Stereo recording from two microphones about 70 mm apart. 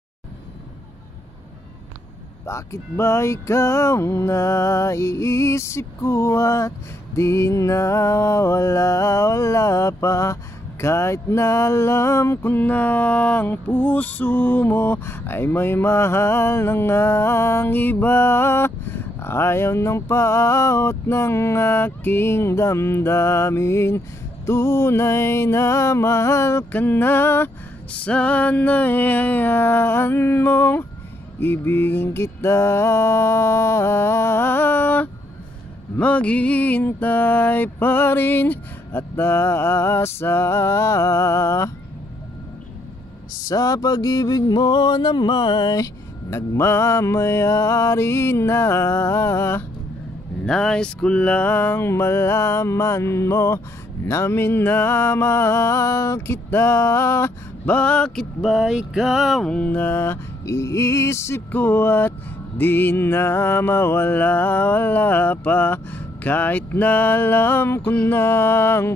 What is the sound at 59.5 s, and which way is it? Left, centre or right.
Mantra, left.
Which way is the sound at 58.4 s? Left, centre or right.
Centre.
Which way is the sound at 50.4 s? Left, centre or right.
Centre.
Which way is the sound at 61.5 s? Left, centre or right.
Left.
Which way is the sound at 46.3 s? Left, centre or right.
Left.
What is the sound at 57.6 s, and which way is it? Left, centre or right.
Music, left.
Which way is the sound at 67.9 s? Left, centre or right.
Left.